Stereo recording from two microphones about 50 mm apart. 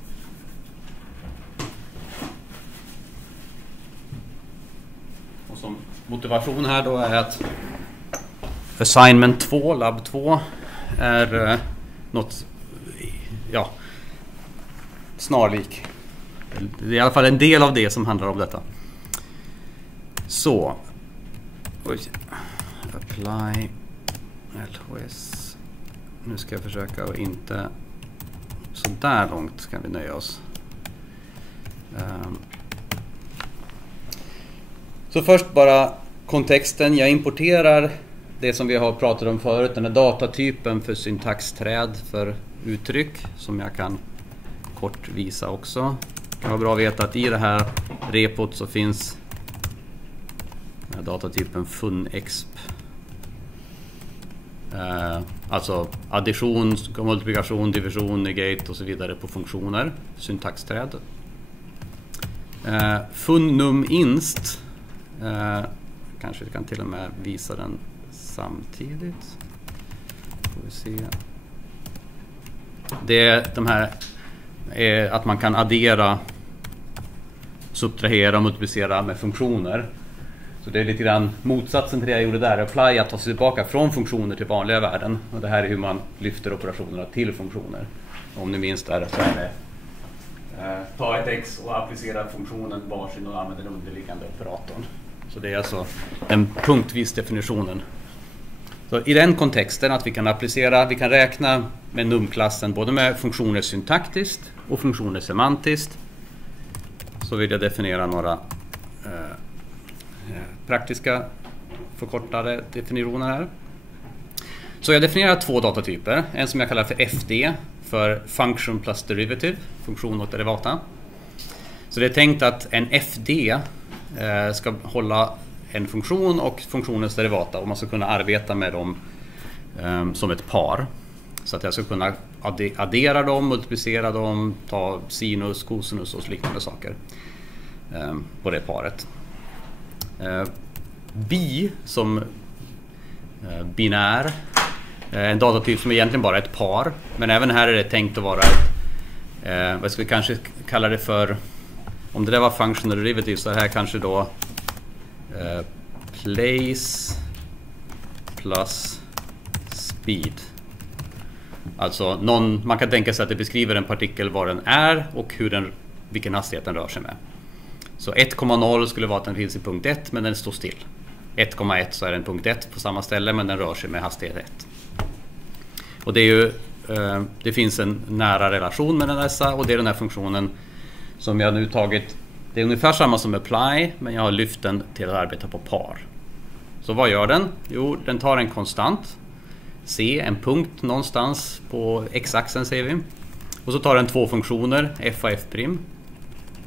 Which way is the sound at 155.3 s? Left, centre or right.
Centre.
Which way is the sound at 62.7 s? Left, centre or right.
Centre.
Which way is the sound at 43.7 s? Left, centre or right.
Centre.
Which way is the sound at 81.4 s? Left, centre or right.
Right.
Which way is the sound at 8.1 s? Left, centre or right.
Centre.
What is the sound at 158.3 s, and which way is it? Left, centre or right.
Typing, centre.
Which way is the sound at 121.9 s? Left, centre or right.
Centre.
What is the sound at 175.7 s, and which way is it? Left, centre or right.
Typing, centre.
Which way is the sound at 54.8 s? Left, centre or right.
Centre.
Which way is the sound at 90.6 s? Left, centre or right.
Left.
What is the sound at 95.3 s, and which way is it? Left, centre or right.
Speech, centre.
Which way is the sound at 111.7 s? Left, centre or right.
Centre.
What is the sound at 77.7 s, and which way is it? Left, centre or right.
Speech, centre.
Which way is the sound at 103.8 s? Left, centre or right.
Centre.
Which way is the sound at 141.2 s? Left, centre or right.
Centre.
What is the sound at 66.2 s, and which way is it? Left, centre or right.
Speech, centre.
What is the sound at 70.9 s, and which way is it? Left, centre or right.
Speech, centre.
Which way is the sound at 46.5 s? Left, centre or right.
Centre.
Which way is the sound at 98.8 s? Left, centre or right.
Centre.